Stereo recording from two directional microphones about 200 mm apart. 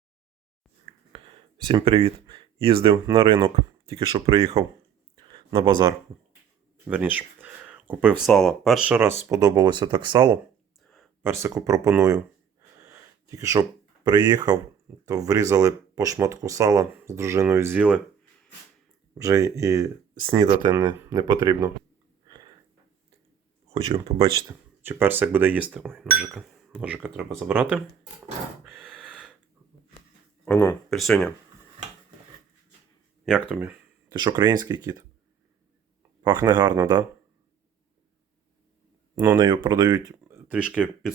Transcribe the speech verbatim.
Всім привіт! Їздив на ринок, тільки що приїхав на базар. Верніше, купив сало. Перший раз сподобалося так сало. Персику пропоную. Тільки що приїхав, то врізали по шматку сала, з дружиною з'їли. Вже і снідати не, не потрібно. Хочу побачити, чи персик буде їсти. Ой, ножика. Ножика треба забрати. Оно, Персюня. Як тобі? Ти ж український кіт? Пахне гарно, да? Ну, нею продають трішки під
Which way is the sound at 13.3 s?
15° right (ahead or behind).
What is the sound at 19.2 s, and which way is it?
Speech, 15° right (ahead or behind).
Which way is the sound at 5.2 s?
20° right (ahead or behind).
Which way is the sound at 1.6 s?
25° right (ahead or behind).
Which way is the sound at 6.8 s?
5° right (ahead or behind).